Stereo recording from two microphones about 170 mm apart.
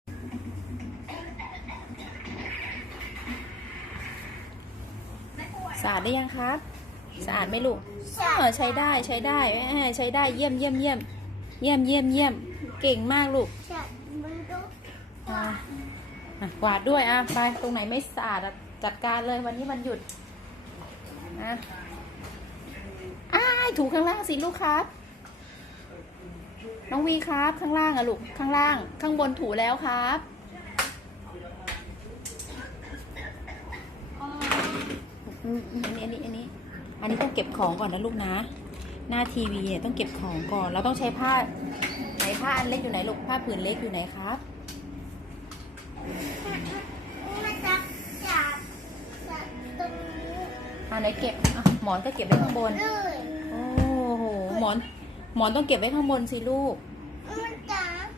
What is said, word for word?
สะอาดได้ยังครับสะอาดไหมลูกใช้ได้ใช้ได้ใช้ได้เยี่ยมเยี่ยมเยี่ยมเยี่ยมเยี่ยมเยี่ยมเก่งมากลูกกวาดด้วยอ่ะไปตรงไหนไม่สะอาดจัดการเลยวันนี้วันหยุดนะอ้ายถูข้างล่างสิลูกครับน้องวีครับข้างล่างอะลูกข้างล่างข้างบนถูแล้วครับอันนี้อันนี้อันนี้อันนี้ต้องเก็บของก่อนนะลูกนะหน้าทีวีเนี่ยต้องเก็บของก่อนเราต้องใช้ผ้าไหนผ้าอันเล็กอยู่ไหนลูกผ้าผืนเล็กอยู่ไหนครับอันไหนเก็บหมอนก็เก็บไว้ข้างบนโอ้โหหมอนหมอนต้องเก็บไว้ข้างบนสิลูก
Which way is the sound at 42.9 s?
25° left (ahead or behind).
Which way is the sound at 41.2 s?
25° left (ahead or behind).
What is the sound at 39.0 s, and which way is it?
A woman's voice, 40° left (ahead or behind).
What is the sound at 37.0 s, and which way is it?
A woman's voice, 30° left (ahead or behind).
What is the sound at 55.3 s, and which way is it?
A woman's voice, 35° left (ahead or behind).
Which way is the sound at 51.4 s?
5° left (ahead or behind).